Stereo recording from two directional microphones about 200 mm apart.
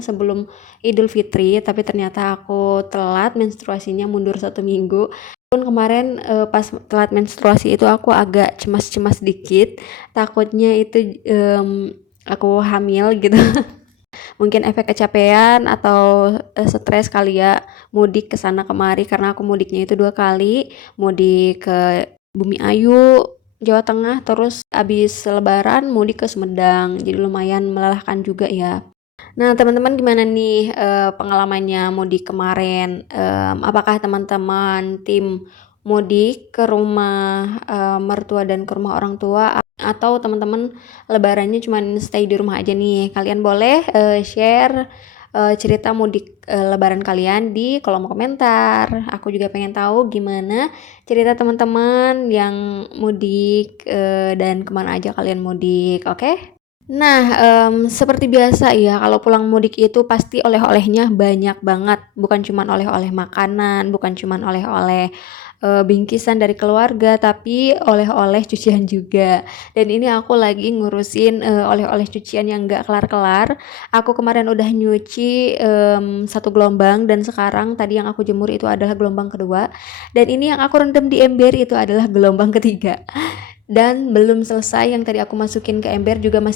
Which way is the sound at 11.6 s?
30° left (ahead or behind).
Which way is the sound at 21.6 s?
45° left (ahead or behind).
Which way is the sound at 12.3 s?
45° left (ahead or behind).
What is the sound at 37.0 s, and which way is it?
Speech, 45° left (ahead or behind).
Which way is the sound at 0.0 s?
35° left (ahead or behind).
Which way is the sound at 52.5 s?
30° left (ahead or behind).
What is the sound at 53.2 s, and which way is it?
A woman's voice, 45° left (ahead or behind).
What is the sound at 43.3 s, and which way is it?
A woman's voice, 40° left (ahead or behind).